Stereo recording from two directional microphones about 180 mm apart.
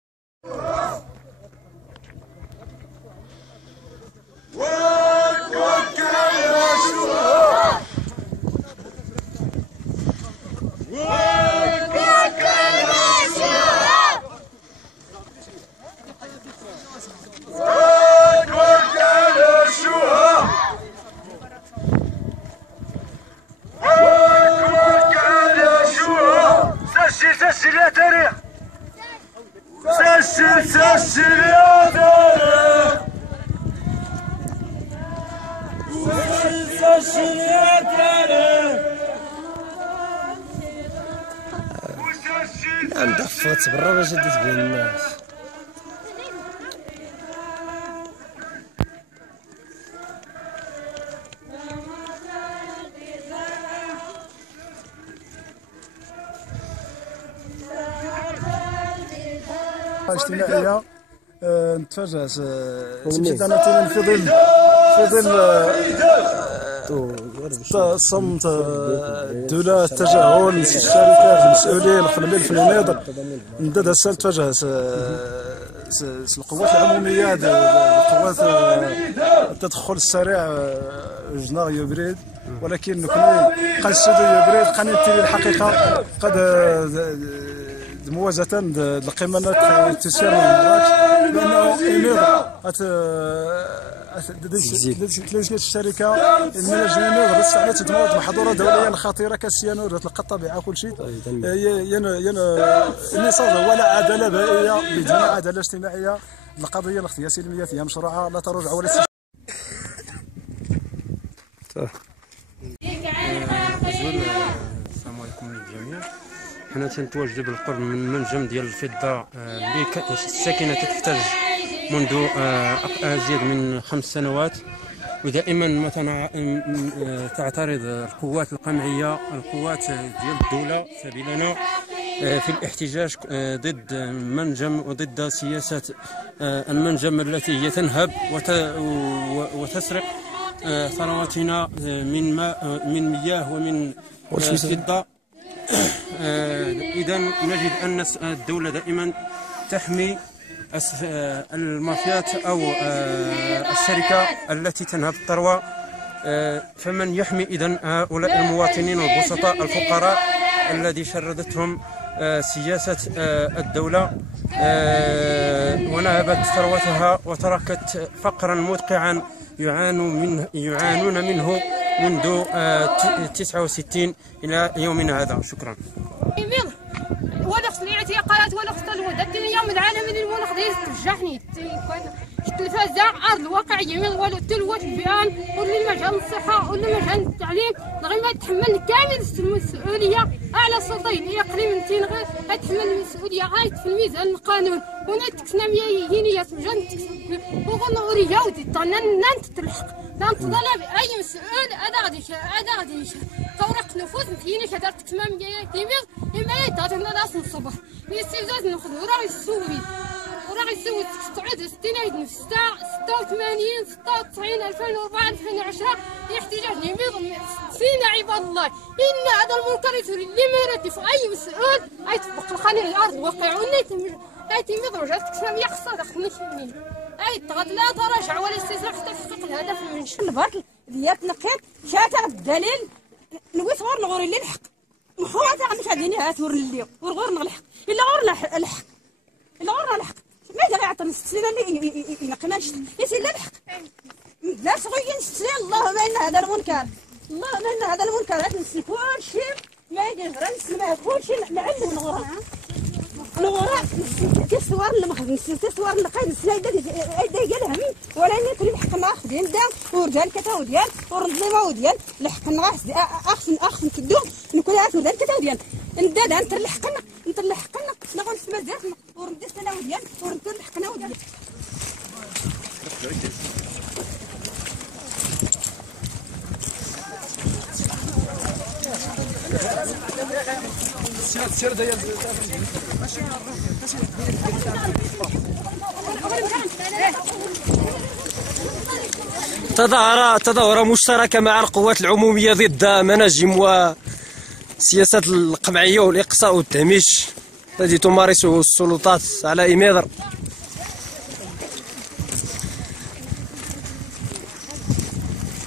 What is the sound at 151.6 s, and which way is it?
Speech, 20° left (ahead or behind).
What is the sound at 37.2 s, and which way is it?
Chant, 40° right (ahead or behind).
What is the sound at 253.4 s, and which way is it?
Speech, centre (ahead or behind).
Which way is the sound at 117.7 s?
Centre (ahead or behind).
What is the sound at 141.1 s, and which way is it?
Speech, 30° left (ahead or behind).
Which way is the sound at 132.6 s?
Centre (ahead or behind).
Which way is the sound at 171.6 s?
35° right (ahead or behind).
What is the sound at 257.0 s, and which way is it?
Speech, 10° right (ahead or behind).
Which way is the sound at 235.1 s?
10° right (ahead or behind).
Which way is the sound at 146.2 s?
Centre (ahead or behind).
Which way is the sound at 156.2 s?
Centre (ahead or behind).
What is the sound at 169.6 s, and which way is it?
Speech, 25° right (ahead or behind).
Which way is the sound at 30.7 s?
5° left (ahead or behind).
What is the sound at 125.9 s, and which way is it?
Speech, 40° right (ahead or behind).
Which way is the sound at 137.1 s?
40° left (ahead or behind).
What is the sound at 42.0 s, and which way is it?
Music, 45° right (ahead or behind).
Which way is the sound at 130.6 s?
55° right (ahead or behind).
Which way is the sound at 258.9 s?
25° right (ahead or behind).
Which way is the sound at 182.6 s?
5° right (ahead or behind).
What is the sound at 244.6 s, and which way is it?
Speech, centre (ahead or behind).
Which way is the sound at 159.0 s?
10° right (ahead or behind).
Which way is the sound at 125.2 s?
50° right (ahead or behind).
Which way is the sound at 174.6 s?
15° right (ahead or behind).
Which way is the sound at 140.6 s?
30° left (ahead or behind).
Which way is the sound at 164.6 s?
Centre (ahead or behind).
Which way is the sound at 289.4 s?
Centre (ahead or behind).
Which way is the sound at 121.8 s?
Centre (ahead or behind).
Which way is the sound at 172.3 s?
Centre (ahead or behind).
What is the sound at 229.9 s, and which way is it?
A woman's voice, centre (ahead or behind).